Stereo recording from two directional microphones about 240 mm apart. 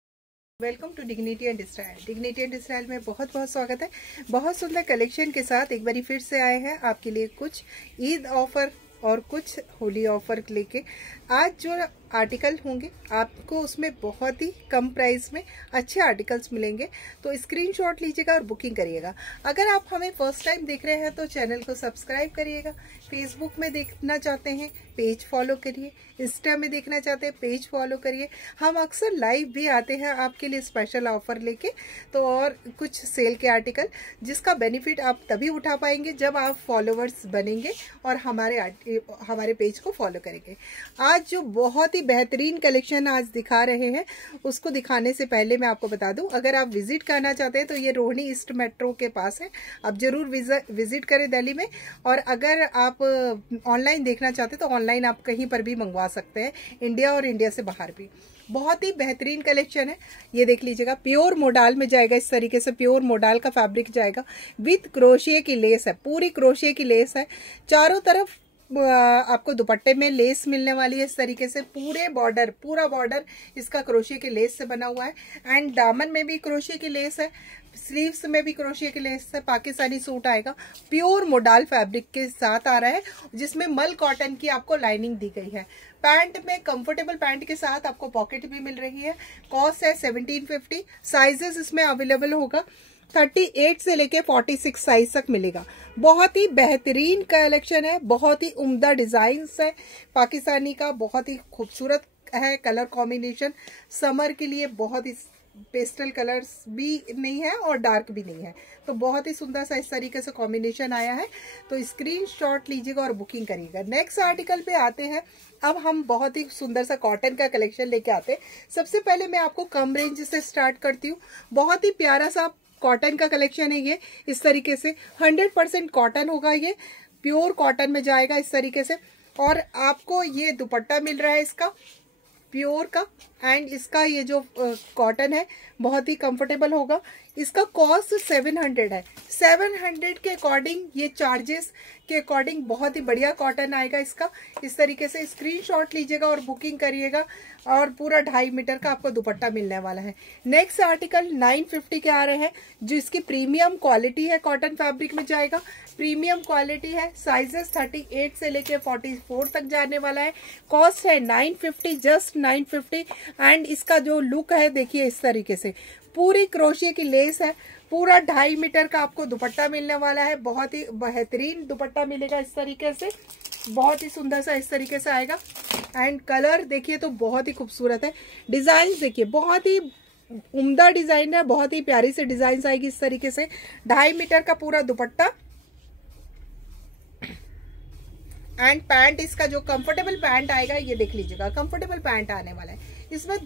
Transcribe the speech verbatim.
Welcome to dignity and style. Dignity and style में बहुत बहुत स्वागत है। बहुत सुंदर कलेक्शन के साथ एक बारी फिर से आए हैं आपके लिए कुछ ईद ऑफर और कुछ होली ऑफर लेके। आज जो आर्टिकल होंगे आपको उसमें बहुत ही कम प्राइस में अच्छे आर्टिकल्स मिलेंगे, तो स्क्रीनशॉट लीजिएगा और बुकिंग करिएगा। अगर आप हमें फर्स्ट टाइम देख रहे हैं तो चैनल को सब्सक्राइब करिएगा। फेसबुक में देखना चाहते हैं पेज फॉलो करिए, इंस्टा में देखना चाहते हैं पेज फॉलो करिए। हम अक्सर लाइव भी आते हैं आपके लिए स्पेशल ऑफर लेके, तो और कुछ सेल के आर्टिकल जिसका बेनिफिट आप तभी उठा पाएंगे जब आप फॉलोवर्स बनेंगे और हमारे हमारे पेज को फॉलो करेंगे। आज जो बहुत ही बेहतरीन कलेक्शन आज दिखा रहे हैं उसको दिखाने से पहले मैं आपको बता दूं, अगर आप विजिट करना चाहते हैं तो ये रोहिणी ईस्ट मेट्रो के पास है, आप जरूर विजिट करें दिल्ली में। और अगर आप ऑनलाइन देखना चाहते हैं तो ऑनलाइन आप कहीं पर भी मंगवा सकते हैं, इंडिया और इंडिया से बाहर भी। बहुत ही बेहतरीन कलेक्शन है, ये देख लीजिएगा। प्योर मोडाल में जाएगा, इस तरीके से प्योर मोडाल का फैब्रिक जाएगा विथ क्रोशिया की लेस है, पूरी क्रोशिया की लेस है। चारों तरफ आपको दुपट्टे में लेस मिलने वाली है इस तरीके से। पूरे बॉर्डर पूरा बॉर्डर इसका क्रोशिया के लेस से बना हुआ है एंड दामन में भी क्रोशिया की लेस है, स्लीव्स में भी क्रोशिया की लेस है। पाकिस्तानी सूट आएगा, प्योर मोडाल फैब्रिक के साथ आ रहा है जिसमें मल कॉटन की आपको लाइनिंग दी गई है। पैंट में कंफर्टेबल पैंट के साथ आपको पॉकेट भी मिल रही है। कॉस्ट है सेवनटीन फिफ्टी। साइजेस इसमें अवेलेबल होगा अड़तीस से लेके छियालीस साइज तक मिलेगा। बहुत ही बेहतरीन कलेक्शन है, बहुत ही उम्दा डिजाइन्स है पाकिस्तानी का, बहुत ही खूबसूरत है कलर कॉम्बिनेशन। समर के लिए बहुत ही पेस्टल कलर्स भी नहीं है और डार्क भी नहीं है, तो बहुत ही सुंदर सा इस तरीके से कॉम्बिनेशन आया है। तो स्क्रीनशॉट लीजिएगा और बुकिंग करिएगा। नेक्स्ट आर्टिकल पे आते हैं। अब हम बहुत ही सुंदर सा कॉटन का कलेक्शन लेके आते हैं। सबसे पहले मैं आपको कम रेंज से स्टार्ट करती हूँ। बहुत ही प्यारा सा कॉटन का कलेक्शन है ये, इस तरीके से हंड्रेड परसेंट कॉटन होगा, ये प्योर कॉटन में जाएगा इस तरीके से। और आपको ये दुपट्टा मिल रहा है इसका प्योर का, एंड इसका ये जो कॉटन है बहुत ही कंफर्टेबल होगा। इसका कॉस्ट सेवन हंड्रेड है। सेवन हंड्रेड के अकॉर्डिंग, ये चार्जेस के अकॉर्डिंग बहुत ही बढ़िया कॉटन आएगा इसका। इस तरीके से स्क्रीनशॉट लीजिएगा और बुकिंग करिएगा। और पूरा ढाई मीटर का आपको दुपट्टा मिलने वाला है। नेक्स्ट आर्टिकल नाइन फिफ्टी के आ रहे हैं, जो इसकी प्रीमियम क्वालिटी है, कॉटन फैब्रिक में जाएगा, प्रीमियम क्वालिटी है। साइजेस अड़तीस से लेके चौवालीस तक जाने वाला है। कॉस्ट है nine fifty, just nine fifty. And इसका जो लुक है देखिए इस तरीके से, पूरी क्रोशिया की लेस है, पूरा ढाई मीटर का आपको दुपट्टा मिलने वाला है। बहुत ही बेहतरीन दुपट्टा मिलेगा इस तरीके से, बहुत ही सुंदर सा इस तरीके से आएगा। एंड कलर देखिए तो बहुत ही खूबसूरत है। डिजाइन देखिए बहुत ही उम्दा डिजाइन है, बहुत ही प्यारी सी डिजाइन आएगी इस तरीके से। ढाई मीटर का पूरा दुपट्टा एंड पैंट, इसका जो कंफर्टेबल पैंट आएगा ये देख लीजिएगा, कंफर्टेबल पैंट आने वाला है इसमें।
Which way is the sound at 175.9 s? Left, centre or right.
Centre.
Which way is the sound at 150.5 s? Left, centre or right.
Centre.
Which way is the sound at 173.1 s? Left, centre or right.
Centre.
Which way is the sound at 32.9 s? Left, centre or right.
Centre.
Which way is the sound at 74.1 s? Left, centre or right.
Centre.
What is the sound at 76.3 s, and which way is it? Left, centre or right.
Speech, centre.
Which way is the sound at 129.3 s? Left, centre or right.
Centre.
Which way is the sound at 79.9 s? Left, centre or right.
Centre.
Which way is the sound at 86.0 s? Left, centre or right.
Centre.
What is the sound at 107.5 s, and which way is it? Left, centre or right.
Speech, centre.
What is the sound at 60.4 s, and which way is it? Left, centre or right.
Speech, left.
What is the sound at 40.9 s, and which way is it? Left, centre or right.
A woman's voice, centre.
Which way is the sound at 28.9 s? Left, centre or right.
Centre.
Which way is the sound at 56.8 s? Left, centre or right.
Centre.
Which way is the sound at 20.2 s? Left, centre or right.
Centre.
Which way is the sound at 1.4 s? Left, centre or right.
Centre.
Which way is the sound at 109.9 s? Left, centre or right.
Centre.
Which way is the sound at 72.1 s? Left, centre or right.
Centre.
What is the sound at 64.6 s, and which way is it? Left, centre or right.
Speech, left.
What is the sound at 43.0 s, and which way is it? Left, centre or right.
Speech, centre.